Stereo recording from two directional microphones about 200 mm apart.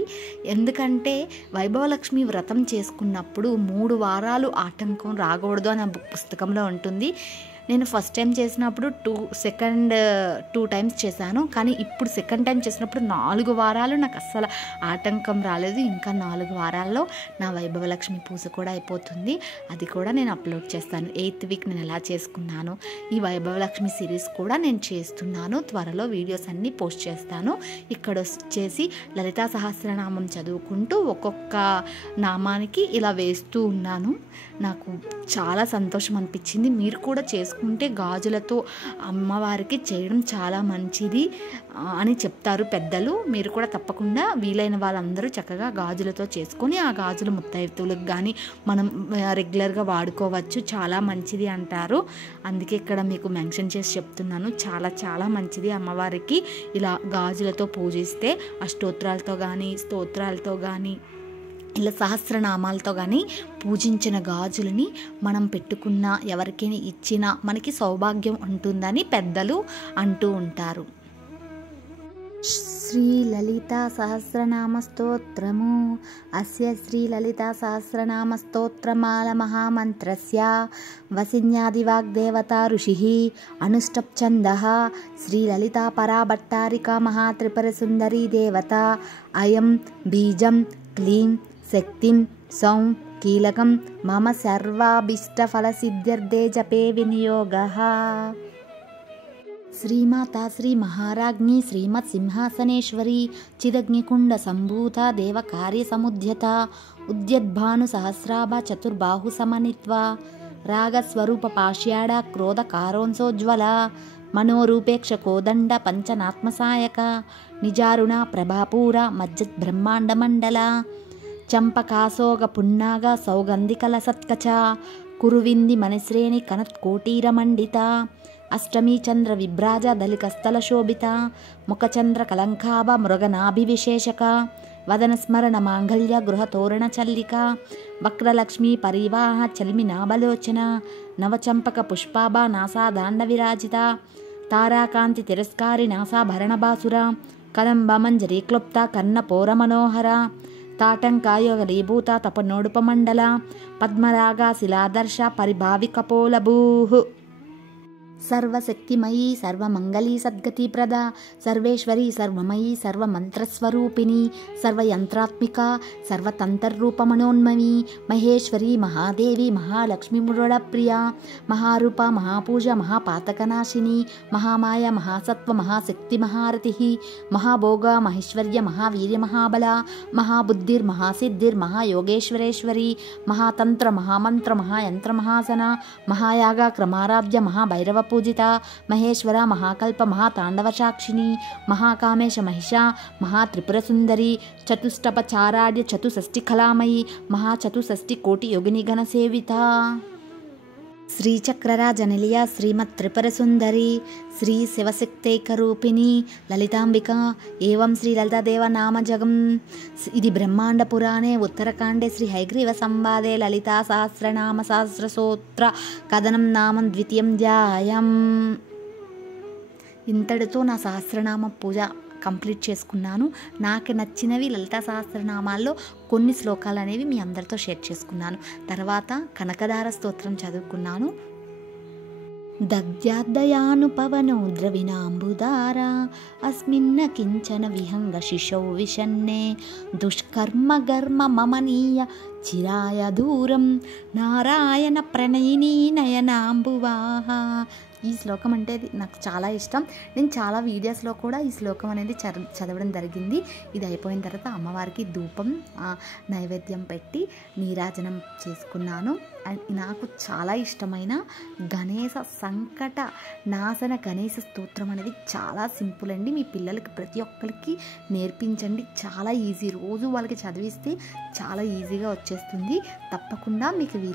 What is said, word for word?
ఎందుకంటే వైభవలక్ష్మి వ్రతం చేసుకున్నప్పుడు మూడు వారాలు ఆటంకం రాకూడదు అని పుస్తకంలో ఉంటుంది. నేను ఫస్ట్ టైం చేసినప్పుడు టూ సెకండ్ టూ టైమ్స్ చేశాను, కానీ ఇప్పుడు సెకండ్ టైం చేసినప్పుడు నాలుగు వారాలు నాకు అస్సలు ఆటంకం రాలేదు. ఇంకా నాలుగు వారాల్లో నా వైభవలక్ష్మి పూజ కూడా అయిపోతుంది. అది కూడా నేను అప్లోడ్ చేస్తాను. ఎయిత్ వీక్ నేను ఎలా చేసుకున్నాను, ఈ వైభవలక్ష్మి సిరీస్ కూడా నేను చేస్తున్నాను. త్వరలో వీడియోస్ అన్నీ పోస్ట్ చేస్తాను. ఇక్కడ వచ్చేసి లలితా సహస్రనామం చదువుకుంటూ ఒక్కొక్క నామానికి ఇలా వేస్తూ ఉన్నాను. నాకు చాలా సంతోషం అనిపించింది. మీరు కూడా చేసుకుంటే గాజులతో అమ్మవారికి చేయడం చాలా మంచిది అని చెప్తారు పెద్దలు. మీరు కూడా తప్పకుండా వీలైన వాళ్ళందరూ చక్కగా గాజులతో చేసుకొని ఆ గాజులు ముత్తైదువులకు కానీ మనం రెగ్యులర్గా వాడుకోవచ్చు, చాలా మంచిది అంటారు. అందుకే ఇక్కడ మీకు మెన్షన్ చేసి చెప్తున్నాను. చాలా చాలా మంచిది అమ్మవారికి ఇలా గాజులతో పూజిస్తే. అష్టోత్తరాలతో కానీ స్తోత్రాలతో కానీ ఇలా సహస్రనామాలతో కానీ పూజించిన గాజులని మనం పెట్టుకున్న ఎవరికైనా ఇచ్చినా మనకి సౌభాగ్యం ఉంటుందని పెద్దలు అంటూ ఉంటారు. శ్రీ లలితా సహస్రనామ స్తోత్రము. అస్య శ్రీ లలితా సహస్రనామ స్తోత్రమాల మహామంత్రస్య వసిన్యాది వాగ్దేవతా ఋషిః అనుష్టప్ ఛందః శ్రీ లలితా పరాభట్టారికా మహాత్రిపుర సుందరీ దేవత అయం బీజం క్లీం శక్తిం సౌం కీలకం మమ సర్వాభీష్టఫలసిద్ధ్యర్థే జపే వినియోగః. శ్రీమాతా శ్రీ మహారాజ్ఞి శ్రీమత్ సింహాసనేశ్వరి చిదగ్నికుండ సంభూత దేవకార్య సముద్యత ఉద్యద్భాను సహస్రాభ చతుర్బాహు సమన్విత రాగస్వరూప పాష్యాడ క్రోధ కారోంసోజ్వల మనోరూపేక్ష కోదండ పంచనాత్మసాయక నిజారుణ ప్రభాపూర మజ్జత్ బ్రహ్మాండ మండల చంపకాసోగ పున్నాగ సౌగంధికల సత్కచ కురువింది మణిశ్రేణి కనత్కోటీర మండిత అష్టమీ చంద్ర విభ్రాజ దళికస్థల శోభిత ముఖచంద్ర కలంకాభ మృగనాభివిశేషక వదన స్మరణ మాంగళ్య గృహతోరణ చల్లిక వక్రలక్ష్మీ పరివాహ చలిమి నాభలోచన నవచంపక పుష్పాభ నాసాదాండ విరాజిత తారాకాంతి తిరస్కారి నాసాభరణబాసుర కలంబ మంజరీ క్లుప్త కర్ణపౌర మనోహర తాటంకాయోగలీభూత తపనోడుపమండల పద్మరాగా శిలాదర్శ పరిభావి కపోలభూః. సర్వశక్తిమయీ సర్వమంగళీ సద్గతి ప్రద సర్వేశ్వరీ సర్వమయీ సర్వమంత్రస్వరూపిణి సర్వయంత్రాత్మిక సర్వతంత్రరూపమనోన్మయీ మహేశ్వరీ మహాదేవి మహాలక్ష్మీ మృడప్రియ మహారూప మహాపూజ మహాపాతకనాశిని మహామాయ మహాసత్వ మహాశక్తి మహారతి మహాభోగ మహేశ్వర్య మహావీర్య మహాబల మహాబుద్ధిర్ మహాసిద్ధిర్ మహాయోగేశ్వరేశ్వరి మహాతంత్ర మహామంత్ర మహాయంత్ర మహాసన మహాయాగ క్రమారాధ్య మహాభైరవ పూజిత మహేశ్వర మహాకల్ప మహాతాండవ సాక్షిని మహాకామేశ మహిష మహాత్రిపుర సుందరి చతుష్టపచారాడ్య చతుషష్ఠి కళామయి మహాచతుషష్ఠి కోటి యోగిని గణ సేవిత శ్రీచక్రరాజ నిలయ శ్రీమత్ త్రిపుర సుందరి శ్రీ శివశక్తైకరూపిణి లలితాంబిక ఏవం శ్రీ లలితాదేవ నామజగం. ఇది బ్రహ్మాండ పురాణే ఉత్తరకాండే శ్రీ హయగ్రీవ సంవాదే లలితా సహస్రనామ సహస్రసూత్ర కథనం నామం ద్వితీయం. ఇంతటితో నా సహస్రనామ పూజ కంప్లీట్ చేసుకున్నాను. నాకు నచ్చినవి లలితా సహస్రనామాల్లో కొన్ని శ్లోకాలు అనేవి మీ అందరితో షేర్ చేసుకున్నాను. తర్వాత కనకదార స్తోత్రం చదువుకున్నాను. దగ్ధ్యాదయాను పవనో ద్రవిణాంబుదార అస్మిన్న కించన విహంగ శిశౌ విషన్నే దుష్కర్మ గర్మ మమనీయ చిరాయ దూరం నారాయణ ప్రణయిని నయనాంబువాహ. ఈ శ్లోకం అంటే నాకు చాలా ఇష్టం. నేను చాలా వీడియోస్లో కూడా ఈ శ్లోకం అనేది చదవడం జరిగింది. ఇది అయిపోయిన తర్వాత అమ్మవారికి ధూపం నైవేద్యం పెట్టి నీరాజనం చేసుకున్నాను. అండ్ నాకు చాలా ఇష్టమైన గణేశ సంకట నాశన గణేశ స్తోత్రం అనేది చాలా సింపుల్ అండి. మీ పిల్లలకి ప్రతి ఒక్కరికి నేర్పించండి. చాలా ఈజీ, రోజు వాళ్ళకి చదివిస్తే చాలా ఈజీగా వచ్చేస్తుంది. తప్పకుండా మీకు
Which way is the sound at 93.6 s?
10° right (ahead or behind).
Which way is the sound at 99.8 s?
15° right (ahead or behind).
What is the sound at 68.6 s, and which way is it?
A woman's voice, 10° right (ahead or behind).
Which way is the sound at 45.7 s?
10° right (ahead or behind).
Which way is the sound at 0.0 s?
5° right (ahead or behind).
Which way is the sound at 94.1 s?
20° right (ahead or behind).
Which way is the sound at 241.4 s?
20° right (ahead or behind).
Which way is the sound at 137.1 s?
30° right (ahead or behind).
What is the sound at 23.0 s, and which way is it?
Speech, 5° right (ahead or behind).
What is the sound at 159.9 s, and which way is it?
A woman's voice, 15° right (ahead or behind).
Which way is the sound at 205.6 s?
20° right (ahead or behind).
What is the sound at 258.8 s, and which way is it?
Speech, 15° right (ahead or behind).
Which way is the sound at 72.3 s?
20° right (ahead or behind).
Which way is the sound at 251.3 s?
15° right (ahead or behind).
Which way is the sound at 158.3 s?
15° right (ahead or behind).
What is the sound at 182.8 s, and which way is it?
Speech, 25° right (ahead or behind).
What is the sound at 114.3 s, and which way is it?
Speech, 25° right (ahead or behind).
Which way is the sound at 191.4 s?
25° right (ahead or behind).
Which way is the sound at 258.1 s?
Centre (ahead or behind).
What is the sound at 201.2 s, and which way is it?
Speech, 20° right (ahead or behind).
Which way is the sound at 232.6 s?
25° right (ahead or behind).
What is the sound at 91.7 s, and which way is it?
Speech, 25° right (ahead or behind).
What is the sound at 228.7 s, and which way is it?
A woman's voice, 5° right (ahead or behind).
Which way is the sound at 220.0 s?
10° right (ahead or behind).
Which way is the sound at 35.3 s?
10° right (ahead or behind).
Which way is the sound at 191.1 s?
Centre (ahead or behind).